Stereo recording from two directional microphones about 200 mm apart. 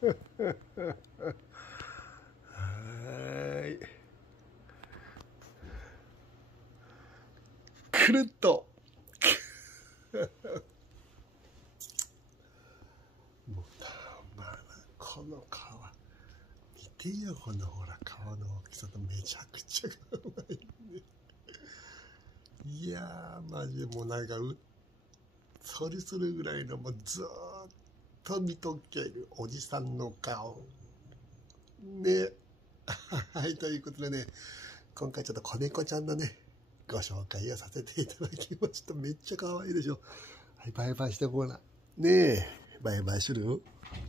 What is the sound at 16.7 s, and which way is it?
Whispering, 15° right (ahead or behind).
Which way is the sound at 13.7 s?
20° right (ahead or behind).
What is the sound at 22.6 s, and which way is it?
Speech, 20° right (ahead or behind).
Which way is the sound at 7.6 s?
5° right (ahead or behind).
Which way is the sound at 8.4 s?
10° right (ahead or behind).